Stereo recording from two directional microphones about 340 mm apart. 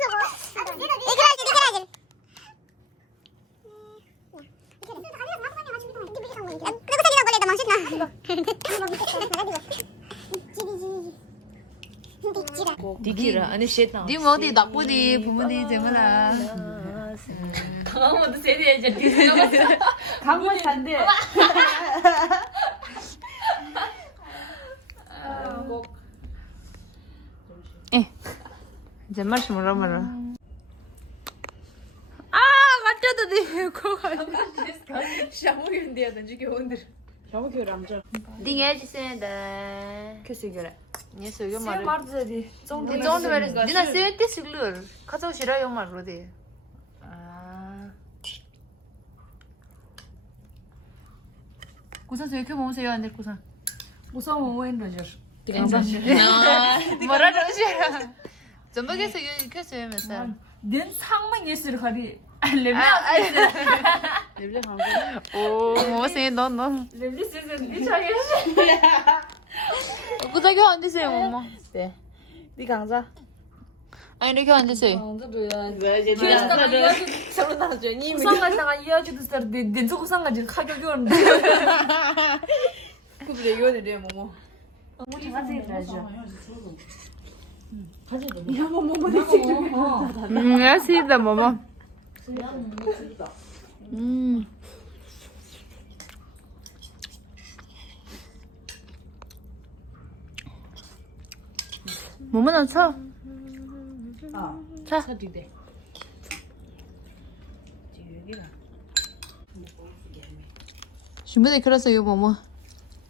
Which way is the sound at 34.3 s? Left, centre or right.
Left.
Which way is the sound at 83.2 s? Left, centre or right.
Centre.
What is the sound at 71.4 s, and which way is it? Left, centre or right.
A woman's voice, centre.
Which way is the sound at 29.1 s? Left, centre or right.
Centre.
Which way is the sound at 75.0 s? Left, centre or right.
Centre.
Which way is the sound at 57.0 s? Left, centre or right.
Centre.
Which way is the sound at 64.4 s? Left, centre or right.
Left.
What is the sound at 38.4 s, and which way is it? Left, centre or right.
A woman's voice, centre.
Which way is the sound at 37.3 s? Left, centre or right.
Centre.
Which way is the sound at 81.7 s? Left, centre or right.
Centre.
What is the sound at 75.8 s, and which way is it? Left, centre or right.
A woman's voice, left.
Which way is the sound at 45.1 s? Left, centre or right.
Centre.